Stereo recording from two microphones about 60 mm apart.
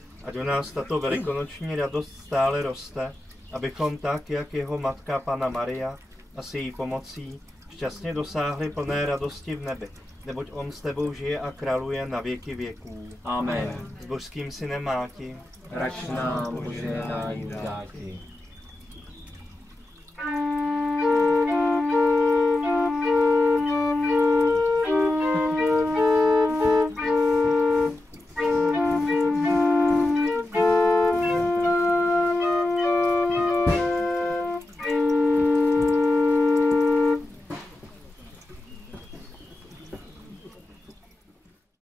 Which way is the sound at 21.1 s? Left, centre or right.
Centre.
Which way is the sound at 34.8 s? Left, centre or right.
Centre.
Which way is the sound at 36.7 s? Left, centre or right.
Left.